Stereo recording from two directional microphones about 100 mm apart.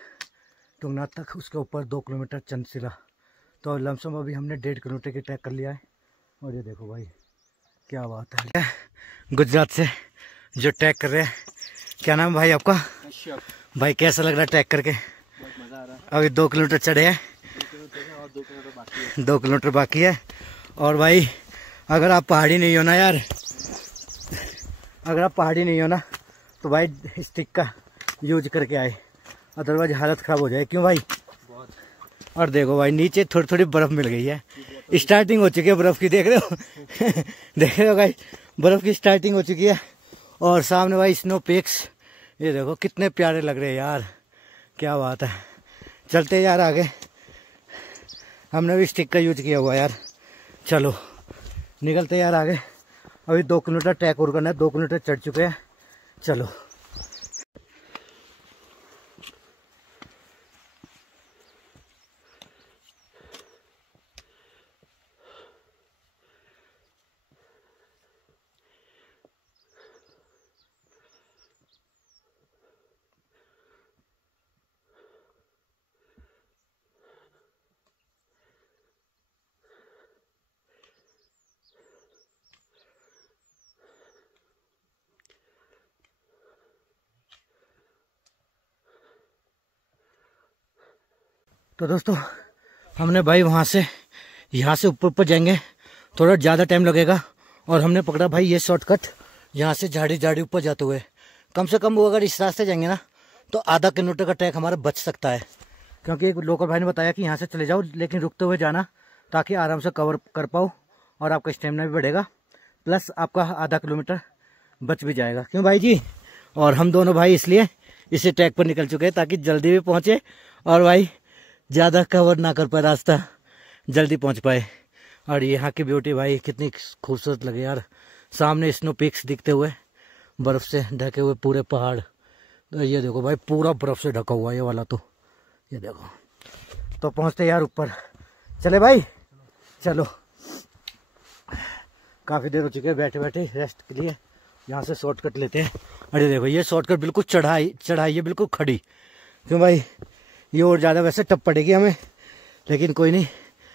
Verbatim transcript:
तुंगनाथ तक, उसके ऊपर दो किलोमीटर चंदशिला। तो लमसम अभी हमने डेढ़ किलोमीटर की ट्रैक कर लिया है। और ये देखो भाई क्या बात है, गुजरात से जो ट्रैक कर रहे हैं। क्या नाम भाई आपका? भाई कैसा लग रहा है ट्रैक करके? बहुत मजा आ रहा है। अभी दो किलोमीटर चढ़े हैं, दो किलोमीटर बाकी है। दो किलोमीटर बाकी है। और भाई अगर आप पहाड़ी नहीं हो ना यार, अगर आप पहाड़ी नहीं हो ना तो भाई स्टिक का यूज करके आए, अदरवाइज हालत ख़राब हो जाए। क्यों भाई? बहुत। और देखो भाई नीचे थोड़ी थोड़ी बर्फ़ मिल गई है, स्टार्टिंग हो चुकी है बर्फ़ की, देख रहे हो देख रहे हो भाई, बर्फ़ की स्टार्टिंग हो चुकी है। और सामने भाई स्नो पेक्स, ये देखो कितने प्यारे लग रहे हैं यार, क्या बात है। चलते यार आगे, हमने भी स्टिक का यूज किया हुआ यार। चलो निकलते यार आगे, अभी दो किलोमीटर ट्रैक और करना है, दो किलोमीटर चढ़ चुके हैं। चलो तो दोस्तों हमने भाई वहाँ से यहाँ से ऊपर ऊपर जाएंगे, थोड़ा ज़्यादा टाइम लगेगा। और हमने पकड़ा भाई ये शॉर्टकट, यहाँ से झाड़ी झाड़ी ऊपर जाते हुए। कम से कम वो अगर इस रास्ते जाएंगे ना तो आधा किलोमीटर का ट्रैक हमारा बच सकता है। क्योंकि एक लोकल भाई ने बताया कि यहाँ से चले जाओ लेकिन रुकते हुए जाना, ताकि आराम से कवर कर पाओ और आपका स्टेमिना भी बढ़ेगा, प्लस आपका आधा किलोमीटर बच भी जाएगा। क्यों भाई जी? और हम दोनों भाई इसलिए इसी ट्रैक पर निकल चुके हैं ताकि जल्दी भी पहुँचे और भाई ज़्यादा कवर ना कर पाए, रास्ता जल्दी पहुंच पाए। और यहाँ की ब्यूटी भाई कितनी खूबसूरत लगे यार, सामने स्नो पीक्स दिखते हुए, बर्फ़ से ढके हुए पूरे पहाड़। तो ये देखो भाई पूरा बर्फ़ से ढका हुआ ये वाला, तो ये देखो। तो पहुँचते यार ऊपर, चले भाई चलो। काफ़ी देर हो चुकी है बैठे बैठे रेस्ट के लिए, यहाँ से शॉर्टकट लेते हैं। अरे देखो ये शॉर्टकट बिल्कुल चढ़ाई चढ़ाई है, बिल्कुल खड़ी। क्यों भाई? ये और ज़्यादा वैसे टप पड़ेगी हमें, लेकिन कोई नहीं,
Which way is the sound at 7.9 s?
5° left (ahead or behind).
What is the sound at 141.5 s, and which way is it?
Speech, 35° left (ahead or behind).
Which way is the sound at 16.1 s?
35° left (ahead or behind).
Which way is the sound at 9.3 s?
15° right (ahead or behind).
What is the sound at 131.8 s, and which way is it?
A man's voice, 55° right (ahead or behind).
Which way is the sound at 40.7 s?
15° right (ahead or behind).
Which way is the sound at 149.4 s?
35° right (ahead or behind).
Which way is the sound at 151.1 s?
30° right (ahead or behind).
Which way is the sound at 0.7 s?
20° left (ahead or behind).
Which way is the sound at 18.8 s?
20° left (ahead or behind).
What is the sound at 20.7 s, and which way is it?
Speech, 45° left (ahead or behind).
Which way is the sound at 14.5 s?
30° left (ahead or behind).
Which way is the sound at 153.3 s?
25° right (ahead or behind).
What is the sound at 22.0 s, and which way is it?
Speech, 35° left (ahead or behind).